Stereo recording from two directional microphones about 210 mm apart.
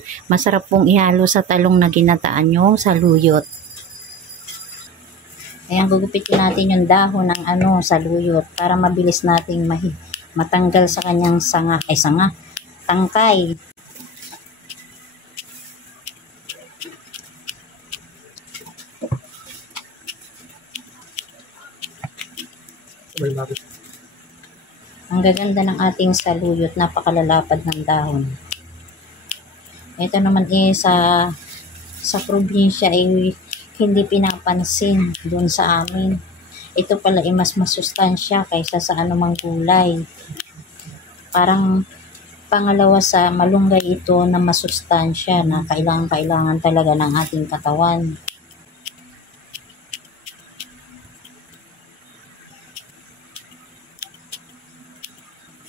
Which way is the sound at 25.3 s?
35° left (ahead or behind).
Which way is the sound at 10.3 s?
35° left (ahead or behind).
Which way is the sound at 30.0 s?
40° left (ahead or behind).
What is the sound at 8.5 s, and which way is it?
Speech, 35° left (ahead or behind).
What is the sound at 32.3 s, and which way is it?
Speech, 40° left (ahead or behind).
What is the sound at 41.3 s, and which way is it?
Speech, 40° left (ahead or behind).